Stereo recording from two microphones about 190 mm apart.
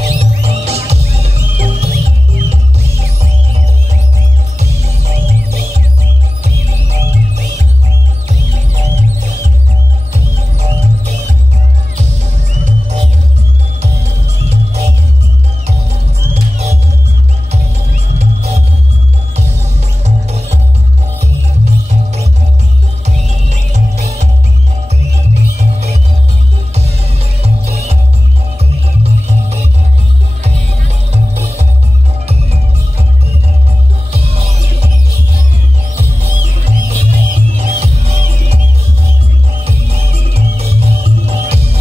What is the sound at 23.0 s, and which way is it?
Music, 35° right (ahead or behind).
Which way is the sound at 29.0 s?
35° right (ahead or behind).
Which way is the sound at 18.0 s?
35° right (ahead or behind).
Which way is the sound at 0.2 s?
35° right (ahead or behind).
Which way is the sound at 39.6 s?
30° right (ahead or behind).